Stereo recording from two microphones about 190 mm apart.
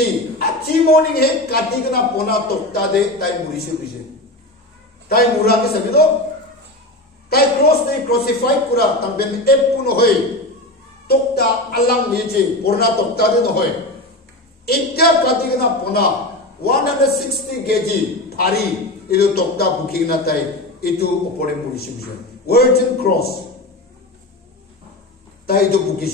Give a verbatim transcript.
아침 모닝 해 까티그나 보나 똑다데 타이 무리시 비제 타이 무라게 사비도 타이 크로스 데 크로시파이 쿠라 당벤 에푸노 호이 똑다 알랑 니지 보나 똑다데 너 호이 인디아 까티그나 보나 one hundred sixty kg भारी इधर टोकता बुकिंग ना ताई इधर ऊपर मुड़ी शिवजन वर्जिन क्रॉस ताई इधर बुकिंग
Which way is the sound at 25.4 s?
55° left (ahead or behind).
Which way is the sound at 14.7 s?
55° left (ahead or behind).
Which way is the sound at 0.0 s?
55° left (ahead or behind).